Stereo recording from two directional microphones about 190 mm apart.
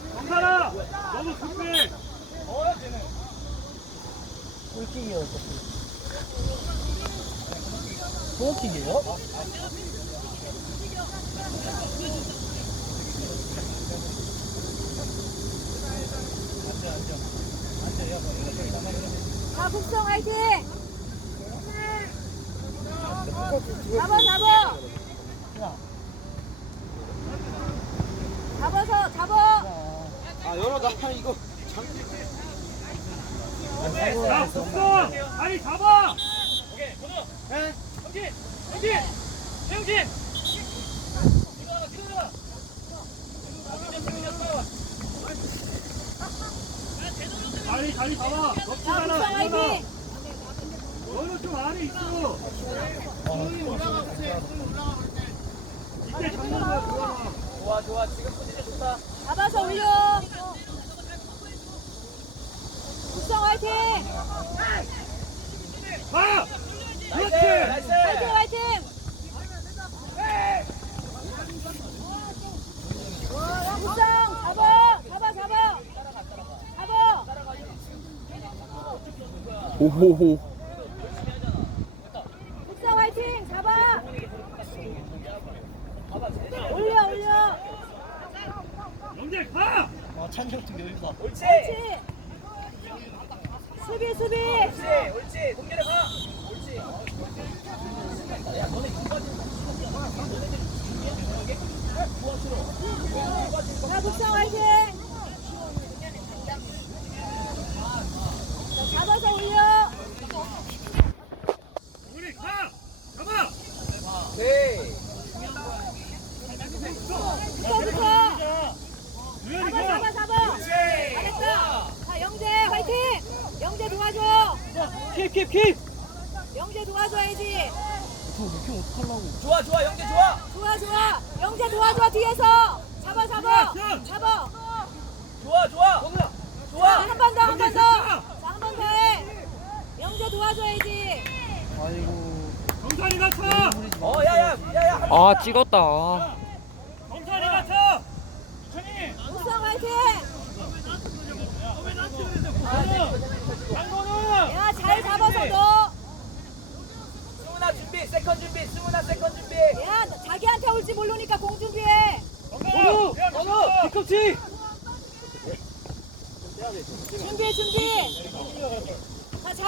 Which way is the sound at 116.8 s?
50° right (ahead or behind).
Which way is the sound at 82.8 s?
40° right (ahead or behind).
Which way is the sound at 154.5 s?
35° right (ahead or behind).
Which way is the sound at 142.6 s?
30° right (ahead or behind).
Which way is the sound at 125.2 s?
45° left (ahead or behind).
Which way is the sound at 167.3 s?
30° right (ahead or behind).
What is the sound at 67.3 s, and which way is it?
Vehicle, 20° right (ahead or behind).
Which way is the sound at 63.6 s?
30° right (ahead or behind).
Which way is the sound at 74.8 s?
40° right (ahead or behind).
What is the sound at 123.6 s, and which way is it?
Vehicle, 40° right (ahead or behind).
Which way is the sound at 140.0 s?
25° right (ahead or behind).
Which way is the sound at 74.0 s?
40° right (ahead or behind).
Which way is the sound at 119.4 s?
50° right (ahead or behind).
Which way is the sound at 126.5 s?
40° right (ahead or behind).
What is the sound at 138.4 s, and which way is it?
Vehicle, 30° right (ahead or behind).